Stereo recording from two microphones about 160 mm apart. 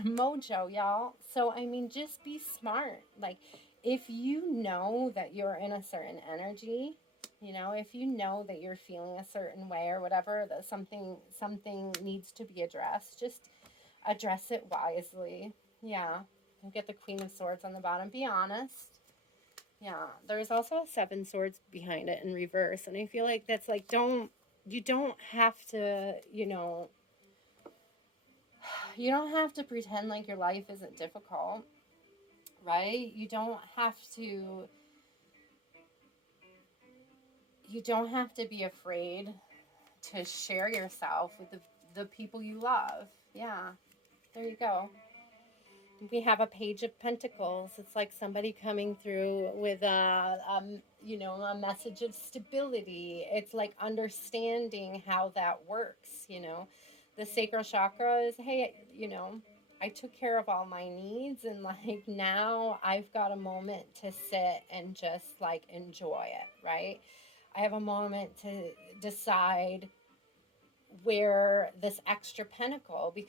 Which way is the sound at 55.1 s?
40° left (ahead or behind).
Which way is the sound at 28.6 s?
30° left (ahead or behind).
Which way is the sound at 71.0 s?
40° left (ahead or behind).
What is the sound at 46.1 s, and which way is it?
A woman's voice, 40° left (ahead or behind).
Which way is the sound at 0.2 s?
25° left (ahead or behind).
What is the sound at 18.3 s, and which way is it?
A woman's voice, 25° left (ahead or behind).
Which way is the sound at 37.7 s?
25° left (ahead or behind).